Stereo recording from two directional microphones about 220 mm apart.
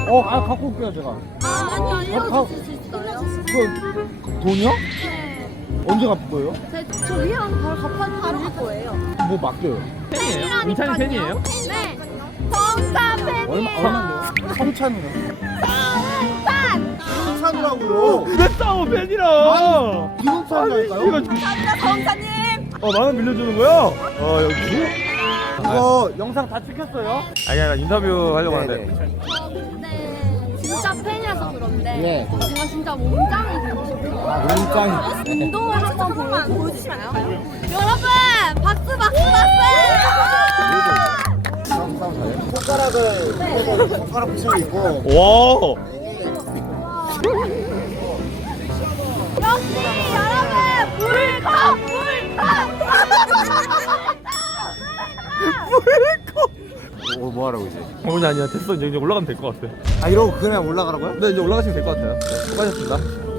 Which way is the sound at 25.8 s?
15° right (ahead or behind).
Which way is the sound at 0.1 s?
15° right (ahead or behind).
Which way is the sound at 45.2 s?
20° left (ahead or behind).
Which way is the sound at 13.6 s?
5° right (ahead or behind).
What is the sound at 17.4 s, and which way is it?
Music, 15° right (ahead or behind).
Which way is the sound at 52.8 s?
15° left (ahead or behind).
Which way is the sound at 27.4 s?
10° left (ahead or behind).